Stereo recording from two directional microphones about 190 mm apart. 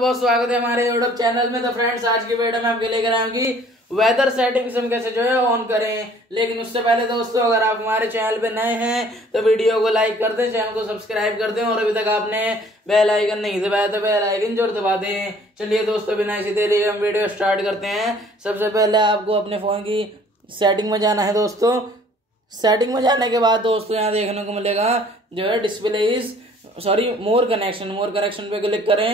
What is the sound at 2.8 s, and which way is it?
Speech, 25° right (ahead or behind).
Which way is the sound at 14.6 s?
5° right (ahead or behind).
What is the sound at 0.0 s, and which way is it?
Speech, centre (ahead or behind).